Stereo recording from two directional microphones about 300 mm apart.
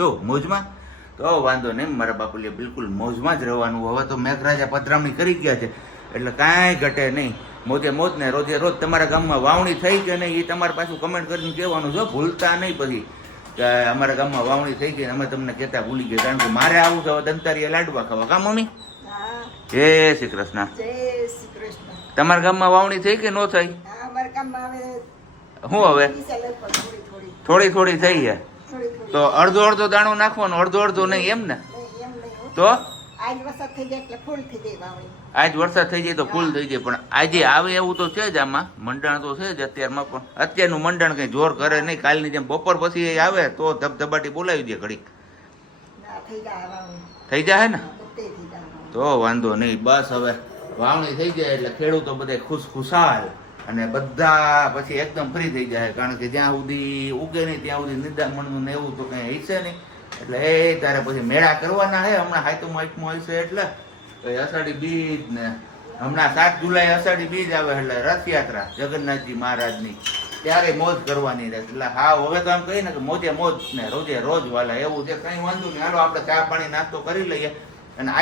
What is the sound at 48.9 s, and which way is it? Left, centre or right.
A man's voice, centre.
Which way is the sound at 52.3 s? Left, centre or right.
Centre.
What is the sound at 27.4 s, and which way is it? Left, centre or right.
A man's voice, centre.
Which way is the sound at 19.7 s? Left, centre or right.
Centre.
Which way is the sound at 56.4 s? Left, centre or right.
Centre.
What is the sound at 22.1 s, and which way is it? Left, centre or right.
A man's voice, centre.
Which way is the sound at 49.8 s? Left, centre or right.
Centre.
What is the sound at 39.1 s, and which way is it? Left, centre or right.
A man's voice, centre.